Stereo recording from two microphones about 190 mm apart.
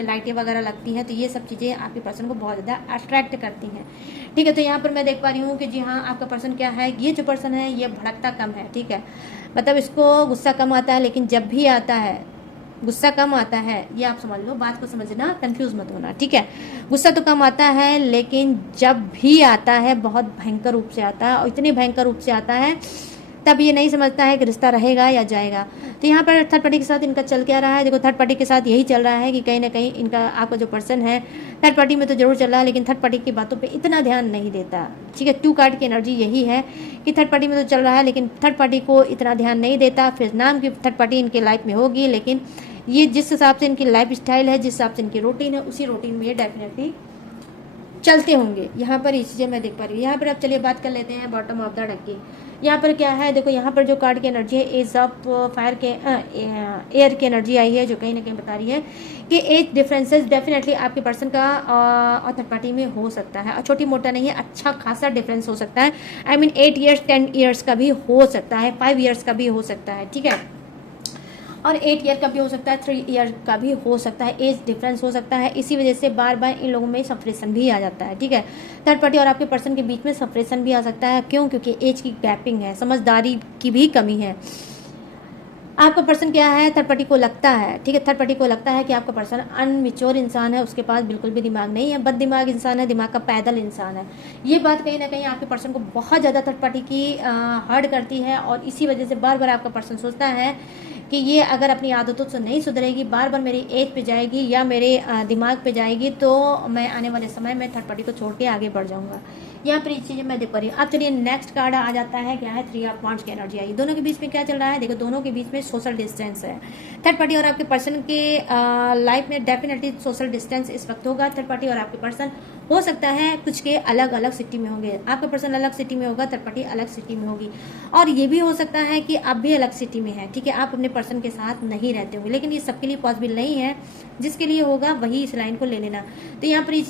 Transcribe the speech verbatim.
लाइटें वगैरह लगती हैं, तो ये सब चीज़ें आपके पर्सन को बहुत ज़्यादा अट्रैक्ट करती हैं। ठीक है, तो यहाँ पर मैं देख पा रही हूँ कि जी हाँ आपका पर्सन क्या है, ये जो पर्सन है ये भड़कता कम है। ठीक है, मतलब इसको गुस्सा कम आता है, लेकिन जब भी आता है गुस्सा कम आता है, ये आप समझ लो, बात को समझना, कंफ्यूज मत होना। ठीक है, गुस्सा तो कम आता है, लेकिन जब भी आता है बहुत भयंकर रूप से आता है, और इतनी भयंकर रूप से आता है तब ये नहीं समझता है कि रिश्ता रहेगा या जाएगा। तो यहाँ पर थर्ड पार्टी के साथ इनका चल क्या रहा है, देखो थर्ड पार्टी के साथ यही चल रहा है कि कहीं ना कहीं इनका आपका जो पर्सन है थर्ड पार्टी में तो जरूर चल रहा है, लेकिन थर्ड पार्टी की बातों पे इतना ध्यान नहीं देता। ठीक है, टू कार्ड की एनर्जी यही है कि थर्ड पार्टी में तो चल रहा है, लेकिन थर्ड पार्टी को इतना ध्यान नहीं देता। फिर नाम की थर्ड पार्टी इनके लाइफ में होगी, लेकिन ये जिस हिसाब से इनकी लाइफ स्टाइल है, जिस हिसाब से इनकी रूटीन है, उसी रूटीन में ये डेफिनेटली चलते होंगे। यहाँ पर ये चीज़ें मैं देख पा रही हूँ। यहाँ पर अब चलिए बात कर लेते हैं बॉटम ऑफ द डेक की। यहाँ पर क्या है, देखो यहाँ पर जो कार्ड की एनर्जी है, एज ऑफ फायर के एयर की एनर्जी आई है, जो कहीं ना कहीं बता रही है कि एज डिफरेंसेस डेफिनेटली आपके पर्सन का और थर्ड पार्टी में हो सकता है, और छोटी मोटा नहीं है, अच्छा खासा डिफरेंस हो सकता है। I mean at years ten years का भी हो सकता है, फाइव ईयर्स का भी हो सकता है। ठीक है, और एट ईयर का भी हो सकता है, थ्री ईयर का भी हो सकता है, एज डिफरेंस हो सकता है। इसी वजह से बार बार इन लोगों में सेपरेशन भी आ जाता है। ठीक है, थर्ड पार्टी और आपके पर्सन के बीच में सेपरेशन भी आ सकता है। क्यों? क्योंकि एज की गैपिंग है, समझदारी की भी कमी है। आपका पर्सन क्या है, थर्ड पार्टी को लगता है, ठीक है, थर्ड पार्टी को लगता है कि आपका पर्सन अनमेच्योर इंसान है, उसके पास बिल्कुल भी दिमाग नहीं है, बद दिमाग इंसान है, दिमाग का पैदल इंसान है। ये बात कहीं ना कहीं आपके पर्सन को बहुत ज़्यादा थर्ड पार्टी की हर्ट करती है, और इसी वजह से बार बार आपका पर्सन सोचता है कि ये अगर अपनी आदतों से नहीं सुधरेगी, बार बार मेरी एज पे जाएगी या मेरे दिमाग पे जाएगी, तो मैं आने वाले समय में थर्ड पार्टी को छोड़ के आगे बढ़ जाऊंगा। यहाँ पर ये चीज़ें मैं देख पा रही हूँ। अब चलिए नेक्स्ट कार्ड आ जाता है, क्या है, थ्री ऑफ वांड्स की एनर्जी आई। दोनों के बीच में क्या चल रहा है, देखो दोनों के बीच में सोशल डिस्टेंस है। थर्ड पार्टी और आपके पर्सन के लाइफ में डेफिनेटली सोशल डिस्टेंस इस वक्त होगा। थर्ड पार्टी और आपके पर्सन हो सकता है कुछ के अलग अलग सिटी में होंगे, आपका पर्सन अलग सिटी में होगा, थर्ड पार्टी अलग सिटी में होगी, और ये भी हो सकता है कि आप भी अलग सिटी में है। ठीक है, आप अपने पर्सन के साथ नहीं रहते होंगे, लेकिन ये सबके लिए पॉसिबल नहीं है। जिसके लिए होगा वही इस लाइन को ले लेना। तो यहाँ पर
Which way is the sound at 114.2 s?
50° left (ahead or behind).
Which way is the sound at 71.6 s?
55° left (ahead or behind).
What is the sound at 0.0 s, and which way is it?
A woman's voice, 45° left (ahead or behind).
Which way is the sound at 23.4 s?
55° left (ahead or behind).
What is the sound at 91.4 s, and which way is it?
A woman's voice, 55° left (ahead or behind).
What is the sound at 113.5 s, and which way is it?
A woman's voice, 45° left (ahead or behind).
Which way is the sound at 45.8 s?
55° left (ahead or behind).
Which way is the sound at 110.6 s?
60° left (ahead or behind).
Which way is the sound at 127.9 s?
45° left (ahead or behind).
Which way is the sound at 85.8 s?
55° left (ahead or behind).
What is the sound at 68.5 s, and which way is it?
A woman's voice, 55° left (ahead or behind).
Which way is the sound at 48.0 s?
55° left (ahead or behind).